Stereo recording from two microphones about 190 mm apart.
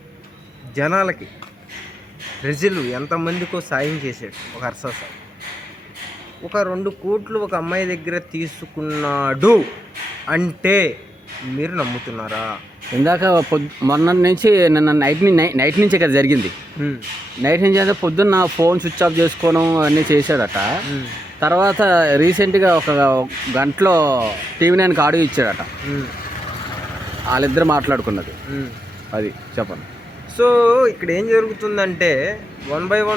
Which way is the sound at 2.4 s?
5° right (ahead or behind).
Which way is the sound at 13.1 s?
15° right (ahead or behind).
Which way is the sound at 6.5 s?
5° right (ahead or behind).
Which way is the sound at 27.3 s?
20° right (ahead or behind).